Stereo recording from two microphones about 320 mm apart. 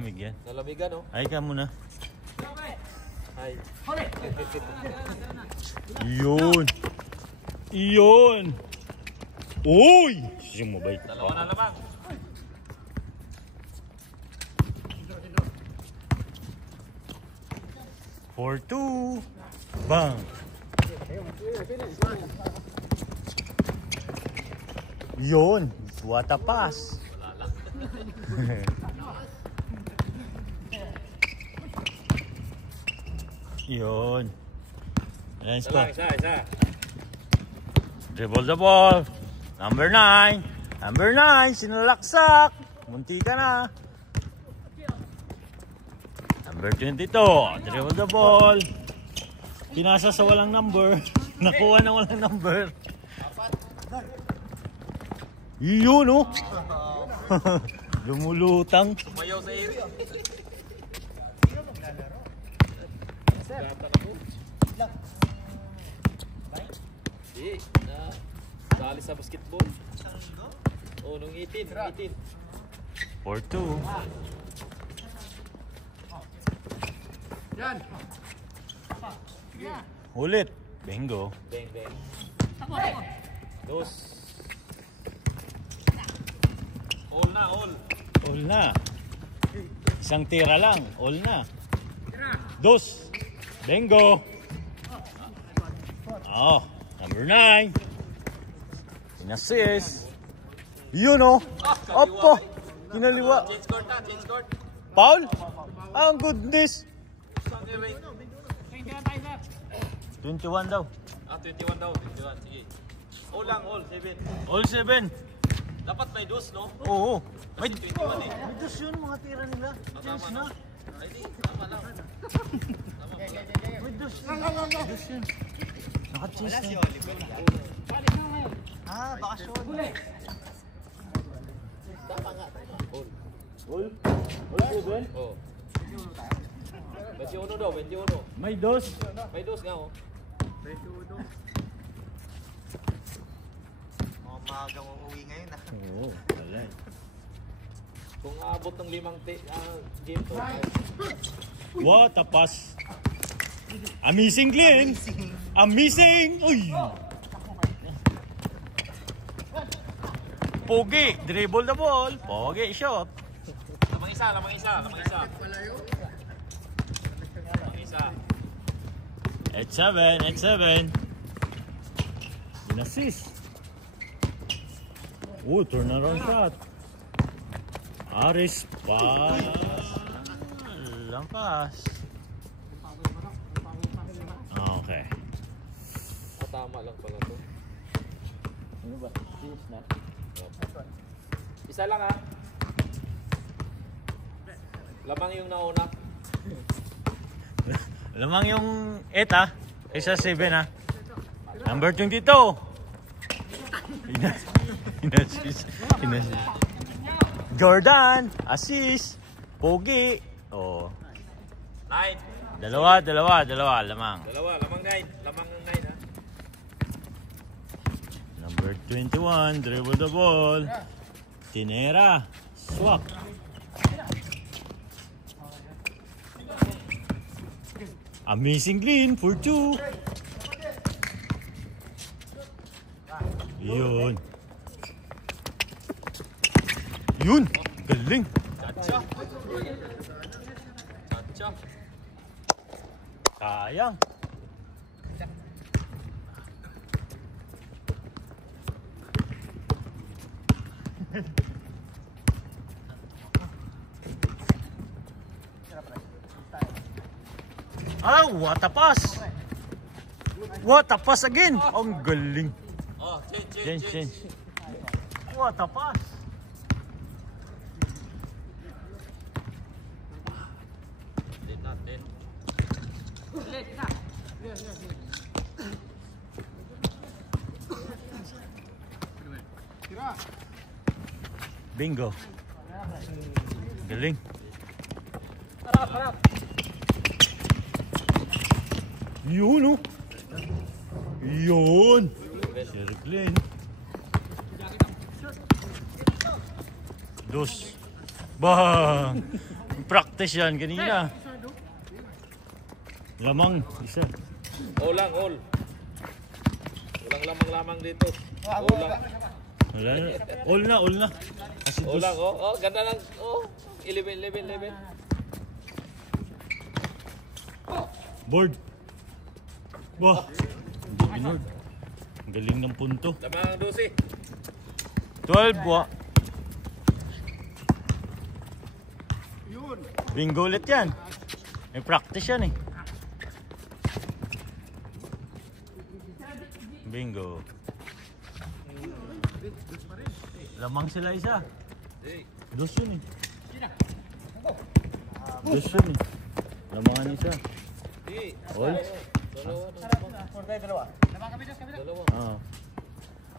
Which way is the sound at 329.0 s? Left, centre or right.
Centre.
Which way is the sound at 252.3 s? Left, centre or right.
Right.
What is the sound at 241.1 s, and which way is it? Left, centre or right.
Music, right.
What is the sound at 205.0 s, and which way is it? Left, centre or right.
Speech, centre.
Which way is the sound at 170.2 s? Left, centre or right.
Centre.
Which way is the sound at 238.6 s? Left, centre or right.
Centre.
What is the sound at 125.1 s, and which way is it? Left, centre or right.
Beatboxing, right.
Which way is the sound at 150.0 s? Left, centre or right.
Centre.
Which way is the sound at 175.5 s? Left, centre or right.
Right.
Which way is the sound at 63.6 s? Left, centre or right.
Right.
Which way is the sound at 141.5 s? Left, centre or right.
Centre.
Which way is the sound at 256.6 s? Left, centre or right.
Centre.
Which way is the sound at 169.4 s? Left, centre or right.
Centre.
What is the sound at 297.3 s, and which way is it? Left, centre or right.
A man's voice, centre.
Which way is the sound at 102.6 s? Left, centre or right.
Centre.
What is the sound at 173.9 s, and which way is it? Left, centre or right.
Music, centre.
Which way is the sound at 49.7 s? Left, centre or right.
Right.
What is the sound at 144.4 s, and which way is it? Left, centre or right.
Music, centre.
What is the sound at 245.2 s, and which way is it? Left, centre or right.
Basketball bounce, right.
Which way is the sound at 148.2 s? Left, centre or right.
Right.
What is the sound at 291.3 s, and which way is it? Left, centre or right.
Speech, right.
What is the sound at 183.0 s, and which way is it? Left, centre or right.
Basketball bounce, centre.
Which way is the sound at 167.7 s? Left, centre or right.
Right.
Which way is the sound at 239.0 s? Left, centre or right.
Centre.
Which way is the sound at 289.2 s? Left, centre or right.
Right.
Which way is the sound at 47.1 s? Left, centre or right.
Centre.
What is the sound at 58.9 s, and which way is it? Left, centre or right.
Speech, centre.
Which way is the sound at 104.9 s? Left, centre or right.
Centre.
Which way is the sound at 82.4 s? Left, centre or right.
Centre.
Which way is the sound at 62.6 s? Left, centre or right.
Centre.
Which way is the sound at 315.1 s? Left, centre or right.
Centre.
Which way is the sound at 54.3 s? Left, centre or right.
Centre.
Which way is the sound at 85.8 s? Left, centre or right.
Right.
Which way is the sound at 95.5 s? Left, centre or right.
Centre.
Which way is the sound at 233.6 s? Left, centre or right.
Centre.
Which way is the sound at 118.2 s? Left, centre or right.
Centre.